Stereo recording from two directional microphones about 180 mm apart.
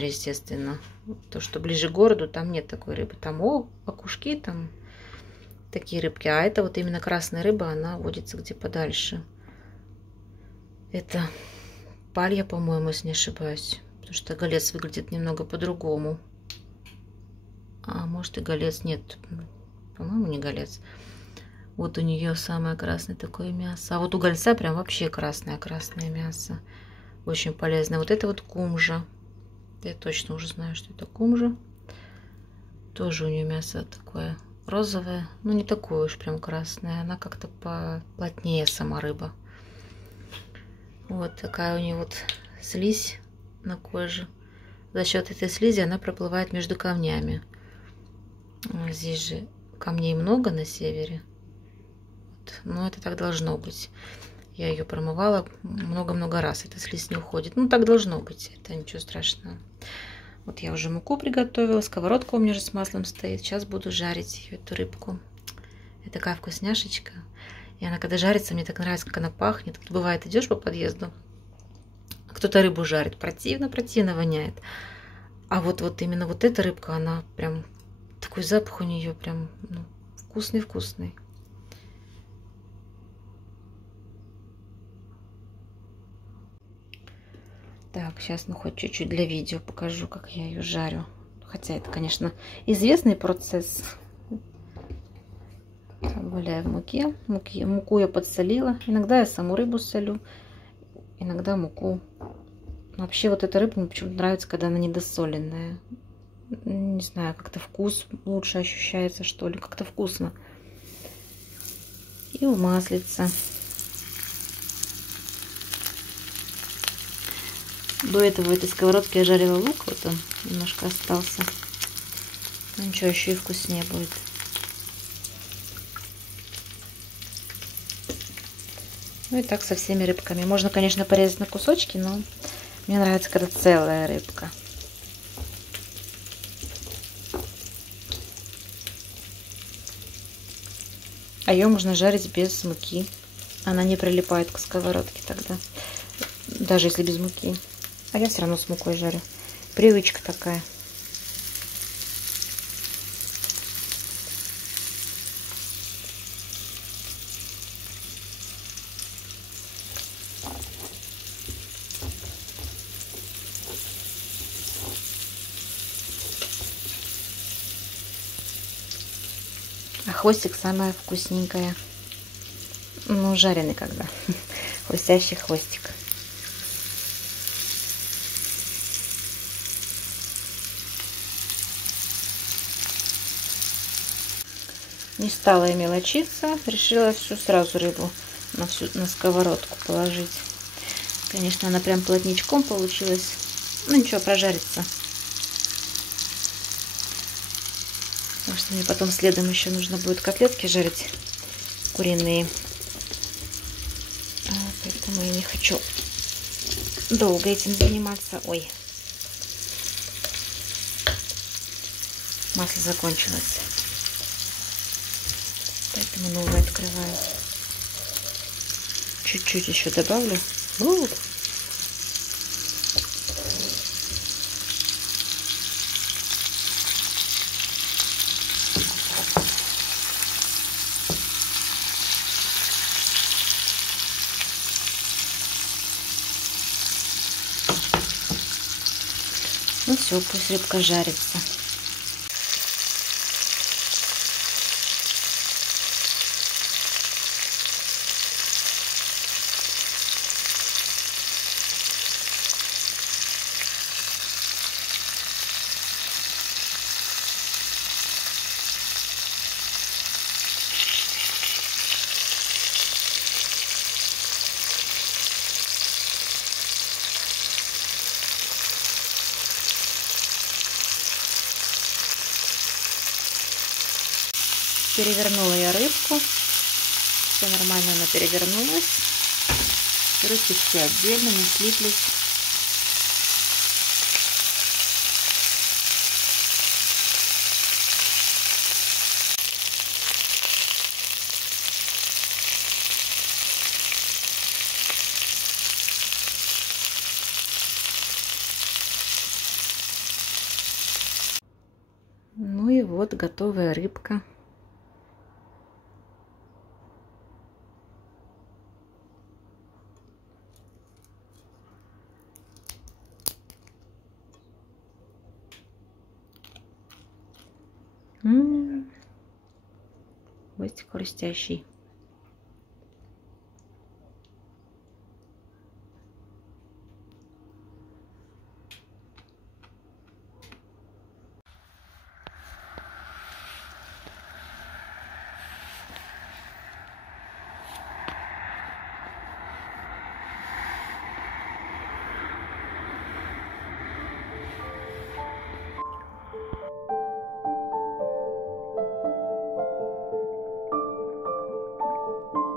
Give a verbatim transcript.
естественно. То, что ближе к городу, там нет такой рыбы. Там о, окушки, там такие рыбки. А это вот именно красная рыба, она водится где подальше. Это палья, по-моему, если не ошибаюсь. Потому что голец выглядит немного по-другому. А может и голец, нет. По-моему, не голец. Вот у нее самое красное такое мясо. А вот у гольца прям вообще красное-красное мясо. Очень полезное. Вот это вот кумжа. Я точно уже знаю, что это кумжа. Тоже у нее мясо такое розовое. Ну, не такое уж прям красное. Она как-то поплотнее сама рыба. Вот такая у нее вот слизь на коже. За счет этой слизи она проплывает между камнями. Здесь же камней много на севере. Вот. Но это так должно быть. Я ее промывала много-много раз. Эта слизь не уходит. Ну, так должно быть. Это ничего страшного. Вот я уже муку приготовила. Сковородка у меня уже с маслом стоит. Сейчас буду жарить ее, эту рыбку. Это такая вкусняшечка. И она, когда жарится, мне так нравится, как она пахнет. Вот бывает, идешь по подъезду, кто-то рыбу жарит. Противно-противно воняет. А вот, вот именно вот эта рыбка, она прям... Такой запах у нее прям ну, вкусный-вкусный. Так, сейчас, ну, хоть чуть-чуть для видео покажу, как я ее жарю. Хотя это, конечно, известный процесс. Валяю в муке. Муки, муку я подсолила. Иногда я саму рыбу солю, иногда муку. Вообще вот эта рыба мне почему-то нравится, когда она недосоленная. Не знаю, как-то вкус лучше ощущается, что ли. Как-то вкусно. И в маслице. До этого в этой сковородке я жарила лук. Вот он немножко остался. Ну ничего, еще и вкуснее будет. Ну и так со всеми рыбками. Можно, конечно, порезать на кусочки, но мне нравится, когда целая рыбка. А ее можно жарить без муки. Она не прилипает к сковородке тогда. Даже если без муки. А я все равно с мукой жарю. Привычка такая. А хвостик самая вкусненькая. Ну, жареный когда. Хрустящий хвостик. Не стала я мелочиться. Решила всю сразу рыбу на, всю, на сковородку положить. Конечно, она прям плотничком получилась. Ну ничего, прожарится. Потому что мне потом следом еще нужно будет котлетки жарить куриные. Поэтому я не хочу долго этим заниматься. Ой. Масло закончилось. Поэтому новое открываю. Чуть-чуть еще добавлю. У-у-у. Ну все, пусть рыбка жарится. Перевернула я рыбку. Все нормально, она перевернулась. Руки все отдельно, не слиплись. Ну и вот готовая рыбка. М-м-м. Хвостик хрустящий.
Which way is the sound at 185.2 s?
5° left (ahead or behind).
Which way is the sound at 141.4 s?
5° left (ahead or behind).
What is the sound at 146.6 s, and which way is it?
Speech, 5° left (ahead or behind).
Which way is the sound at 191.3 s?
Centre (ahead or behind).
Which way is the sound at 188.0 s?
Centre (ahead or behind).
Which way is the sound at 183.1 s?
25° left (ahead or behind).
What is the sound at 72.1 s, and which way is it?
Speech, centre (ahead or behind).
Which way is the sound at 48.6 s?
Centre (ahead or behind).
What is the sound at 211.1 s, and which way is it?
Stir, 5° left (ahead or behind).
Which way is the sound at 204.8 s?
10° left (ahead or behind).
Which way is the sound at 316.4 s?
10° left (ahead or behind).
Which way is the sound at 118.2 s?
5° left (ahead or behind).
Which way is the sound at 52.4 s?
Centre (ahead or behind).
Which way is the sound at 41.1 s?
Centre (ahead or behind).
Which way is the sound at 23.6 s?
Centre (ahead or behind).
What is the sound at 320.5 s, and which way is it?
Speech, 5° left (ahead or behind).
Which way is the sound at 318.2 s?
20° left (ahead or behind).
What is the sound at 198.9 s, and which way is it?
Frying, 5° right (ahead or behind).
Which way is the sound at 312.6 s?
20° left (ahead or behind).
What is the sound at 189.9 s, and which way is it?
Frying, centre (ahead or behind).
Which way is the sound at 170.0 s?
5° left (ahead or behind).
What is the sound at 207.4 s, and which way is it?
Frying, 5° left (ahead or behind).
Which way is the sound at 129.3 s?
5° left (ahead or behind).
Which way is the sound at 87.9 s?
5° left (ahead or behind).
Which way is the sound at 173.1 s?
Centre (ahead or behind).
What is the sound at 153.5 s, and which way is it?
Frying, 20° left (ahead or behind).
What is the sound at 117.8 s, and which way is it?
Frying, 10° left (ahead or behind).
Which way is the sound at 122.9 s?
Centre (ahead or behind).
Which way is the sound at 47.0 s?
Centre (ahead or behind).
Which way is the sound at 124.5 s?
10° left (ahead or behind).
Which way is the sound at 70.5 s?
Centre (ahead or behind).